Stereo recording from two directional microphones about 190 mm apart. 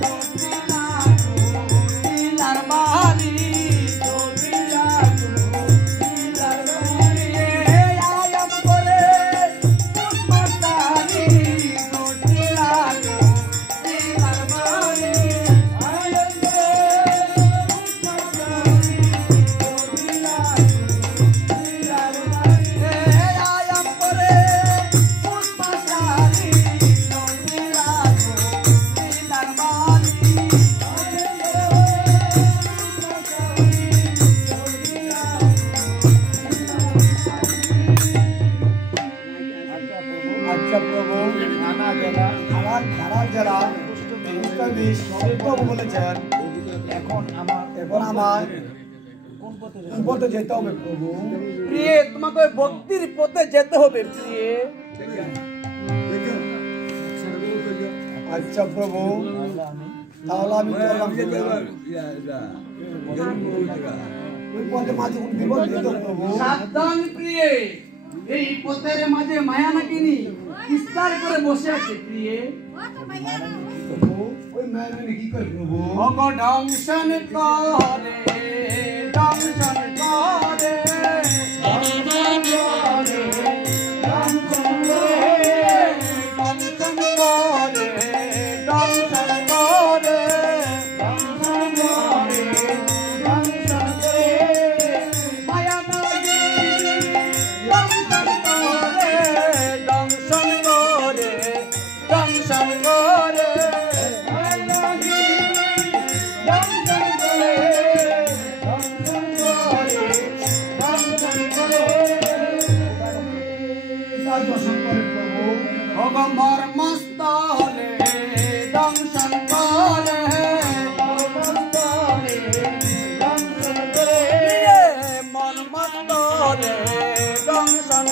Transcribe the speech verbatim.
বলেছেন এখন আমার এখন আমার কোন পথে যেতে হবে প্রভু? প্রিয়ে তোমাকে ভক্তির পথে যেতে হবে প্রিয়ে। আচ্ছা প্রভু, তাহলে আমি সাবধান প্রিয়ে, এই পথের মাঝে মায়া নাকিনি বিস্তার করে বসে আছে প্রিয়ে। দংশন করে দংশন করে দংশন করে দংশন করে দংশন করে দংশন করে দংশন করে মায়া নাগি দংশন করে দংশন করে দংশন করে মর্মস্থলে দংশন করে মর্মস্থলে দংশন করে মর্মস্থলে দংশন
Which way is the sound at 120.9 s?
45° right (ahead or behind).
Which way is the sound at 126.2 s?
15° left (ahead or behind).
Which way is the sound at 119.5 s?
20° right (ahead or behind).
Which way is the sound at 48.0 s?
20° right (ahead or behind).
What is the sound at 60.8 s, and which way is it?
A man's voice, 60° left (ahead or behind).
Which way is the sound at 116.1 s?
20° right (ahead or behind).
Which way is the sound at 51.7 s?
5° left (ahead or behind).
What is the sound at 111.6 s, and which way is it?
Music, 45° right (ahead or behind).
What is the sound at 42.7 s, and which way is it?
Speech, 20° right (ahead or behind).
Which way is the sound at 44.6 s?
20° right (ahead or behind).